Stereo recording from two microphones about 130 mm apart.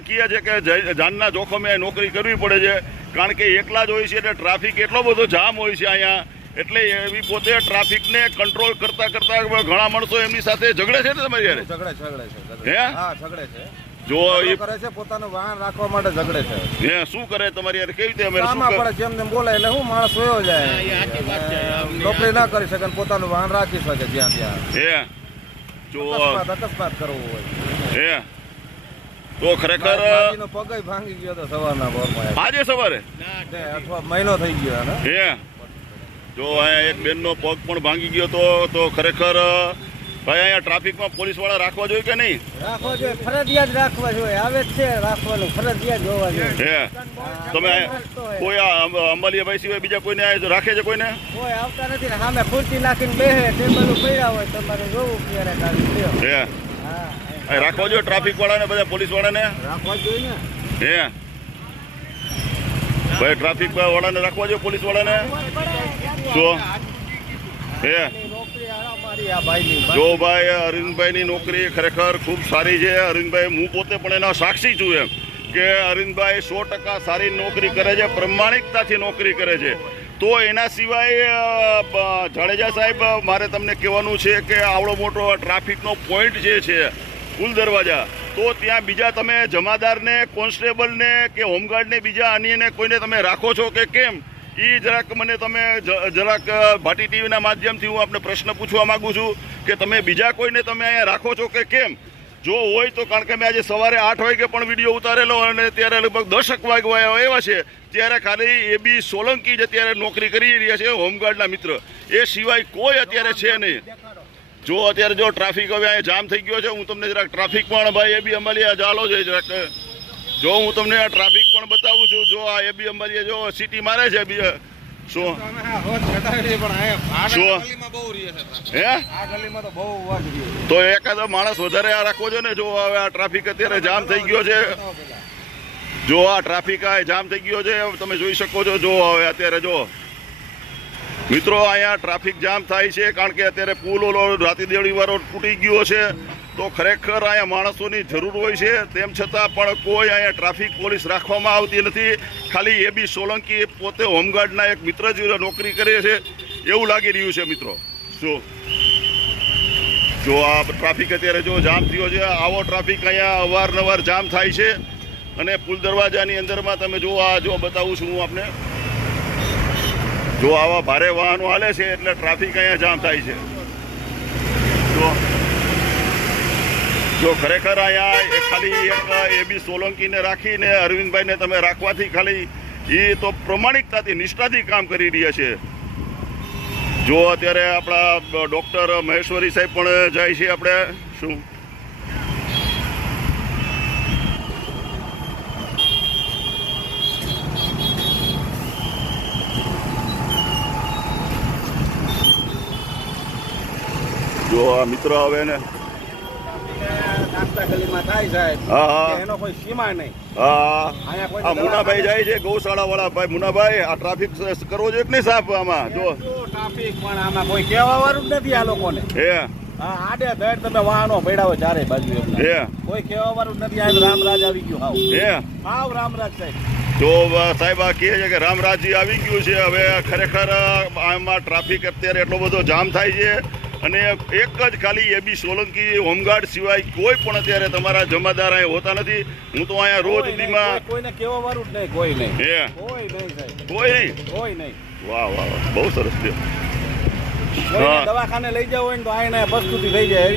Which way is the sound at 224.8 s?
15° left (ahead or behind).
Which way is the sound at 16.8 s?
15° left (ahead or behind).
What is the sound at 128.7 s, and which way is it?
Speech, 30° left (ahead or behind).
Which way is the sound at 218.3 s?
25° left (ahead or behind).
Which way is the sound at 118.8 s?
10° left (ahead or behind).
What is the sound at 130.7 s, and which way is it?
Speech, 15° left (ahead or behind).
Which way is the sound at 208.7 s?
20° left (ahead or behind).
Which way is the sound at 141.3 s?
15° left (ahead or behind).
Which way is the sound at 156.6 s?
25° left (ahead or behind).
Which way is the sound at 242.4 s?
10° left (ahead or behind).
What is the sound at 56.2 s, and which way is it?
Speech, 20° left (ahead or behind).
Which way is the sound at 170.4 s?
25° left (ahead or behind).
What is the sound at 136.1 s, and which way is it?
Speech, 15° left (ahead or behind).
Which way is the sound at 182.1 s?
20° left (ahead or behind).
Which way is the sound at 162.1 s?
30° left (ahead or behind).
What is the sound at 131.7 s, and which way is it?
Speech, 5° left (ahead or behind).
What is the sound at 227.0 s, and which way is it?
Speech, 25° left (ahead or behind).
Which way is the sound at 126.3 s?
40° left (ahead or behind).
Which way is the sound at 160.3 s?
25° left (ahead or behind).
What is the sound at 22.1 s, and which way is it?
Speech, 45° left (ahead or behind).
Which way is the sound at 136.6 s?
15° left (ahead or behind).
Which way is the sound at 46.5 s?
15° left (ahead or behind).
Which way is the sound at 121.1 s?
15° right (ahead or behind).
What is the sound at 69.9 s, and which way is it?
Speech, 15° left (ahead or behind).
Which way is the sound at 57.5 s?
10° left (ahead or behind).